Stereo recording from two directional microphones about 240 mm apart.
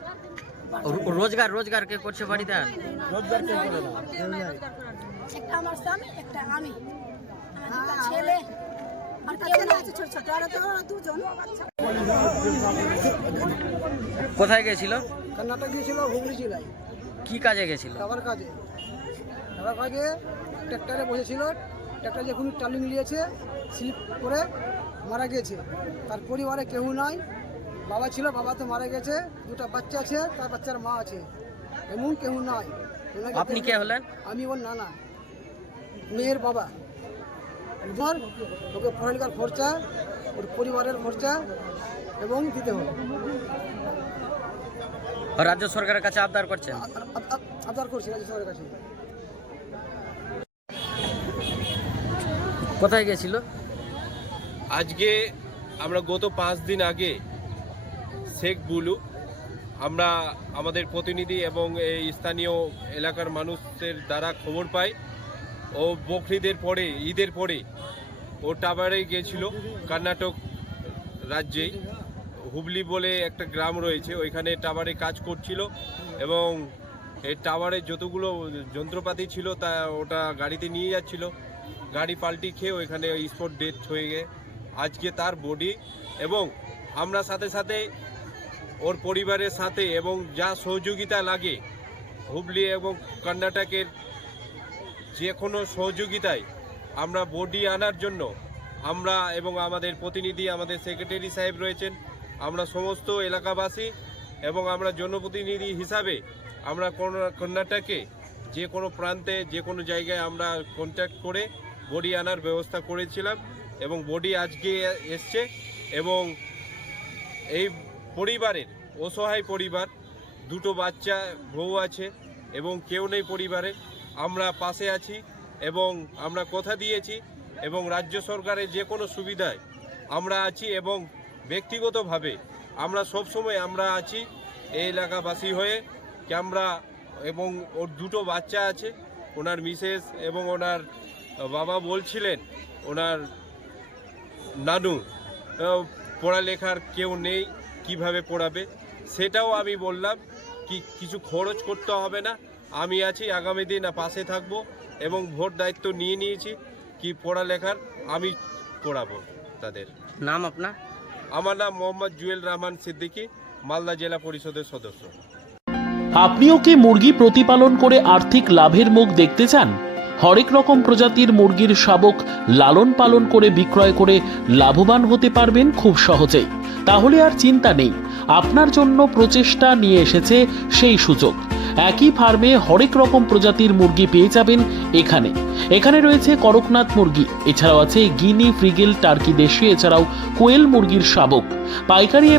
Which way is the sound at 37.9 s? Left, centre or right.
Centre.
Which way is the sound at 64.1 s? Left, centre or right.
Centre.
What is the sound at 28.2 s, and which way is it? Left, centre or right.
Speech, centre.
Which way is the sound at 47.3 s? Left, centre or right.
Centre.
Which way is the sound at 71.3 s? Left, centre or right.
Centre.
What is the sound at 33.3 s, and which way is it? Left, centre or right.
Speech, centre.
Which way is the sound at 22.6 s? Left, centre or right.
Centre.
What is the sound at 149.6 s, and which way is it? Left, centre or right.
Speech, centre.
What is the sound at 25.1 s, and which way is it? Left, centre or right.
Speech, centre.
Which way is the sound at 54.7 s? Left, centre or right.
Centre.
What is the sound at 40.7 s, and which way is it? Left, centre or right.
Speech, centre.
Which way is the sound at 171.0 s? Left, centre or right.
Centre.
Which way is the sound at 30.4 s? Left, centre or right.
Centre.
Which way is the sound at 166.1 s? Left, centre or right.
Centre.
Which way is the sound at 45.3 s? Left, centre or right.
Centre.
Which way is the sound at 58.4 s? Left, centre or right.
Centre.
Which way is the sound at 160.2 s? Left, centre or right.
Centre.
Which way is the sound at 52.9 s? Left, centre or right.
Centre.